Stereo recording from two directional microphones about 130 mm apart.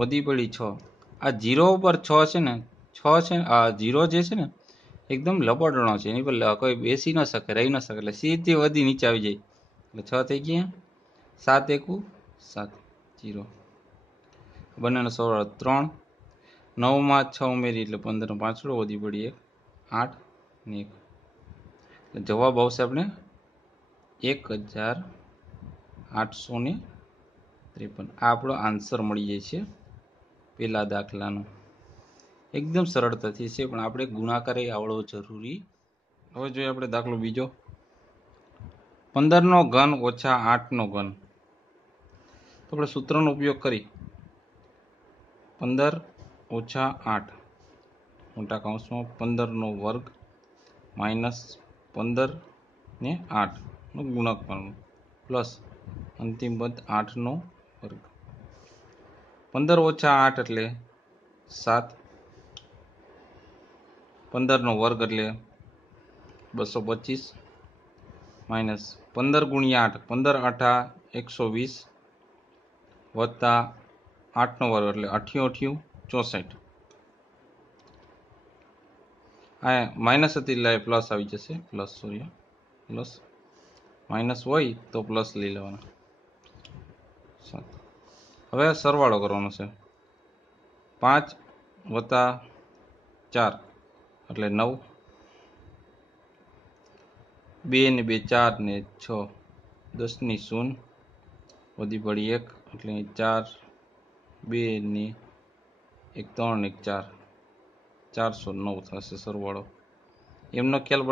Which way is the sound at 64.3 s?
10° left (ahead or behind).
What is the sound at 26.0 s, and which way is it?
Speech, 5° left (ahead or behind).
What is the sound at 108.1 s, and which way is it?
Speech, 5° left (ahead or behind).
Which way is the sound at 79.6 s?
5° left (ahead or behind).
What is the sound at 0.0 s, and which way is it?
A man's voice, centre (ahead or behind).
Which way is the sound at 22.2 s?
5° left (ahead or behind).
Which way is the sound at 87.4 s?
5° left (ahead or behind).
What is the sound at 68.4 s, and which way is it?
Speech, 5° left (ahead or behind).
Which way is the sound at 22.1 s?
Centre (ahead or behind).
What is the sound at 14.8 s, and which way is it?
Speech, centre (ahead or behind).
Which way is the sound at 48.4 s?
5° left (ahead or behind).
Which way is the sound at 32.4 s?
5° left (ahead or behind).